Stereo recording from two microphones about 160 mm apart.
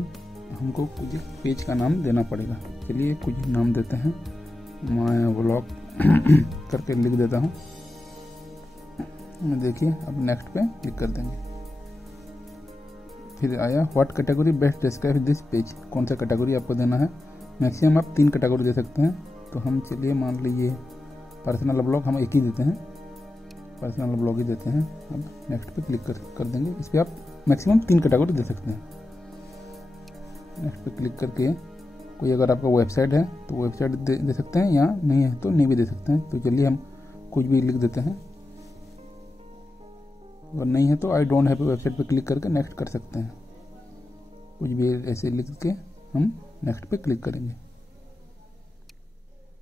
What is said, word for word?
हमको कुछ पेज का नाम देना पड़ेगा। चलिए कुछ नाम देते हैं, मैं व्लॉग करके लिख देता हूँ। देखिए अब नेक्स्ट पे क्लिक कर देंगे। फिर आया what category best describe this page, कौन सा कैटेगरी आपको देना है। मैक्सिमम आप तीन कैटेगरी दे सकते हैं, तो हम चलिए मान लीजिए पर्सनल ब्लॉग हम एक ही देते हैं, पर्सनल ब्लॉग ही देते हैं। अब नेक्स्ट पे क्लिक कर कर देंगे। इस पर आप मैक्सिमम तीन कैटेगरी दे सकते हैं। नेक्स्ट पे क्लिक करके कोई अगर आपका वेबसाइट है तो वेबसाइट दे, दे सकते हैं, या नहीं है तो नहीं भी दे सकते हैं। तो चलिए हम कुछ भी लिख देते हैं, अगर नहीं है तो आई डोंट हैव वेबसाइट पे क्लिक करके नेक्स्ट कर सकते हैं। कुछ भी ऐसे लिख के हम नेक्स्ट पे क्लिक करेंगे।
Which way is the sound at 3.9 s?
15° left (ahead or behind).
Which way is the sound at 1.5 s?
20° left (ahead or behind).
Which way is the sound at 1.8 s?
Centre (ahead or behind).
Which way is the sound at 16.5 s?
15° left (ahead or behind).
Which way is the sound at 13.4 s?
20° left (ahead or behind).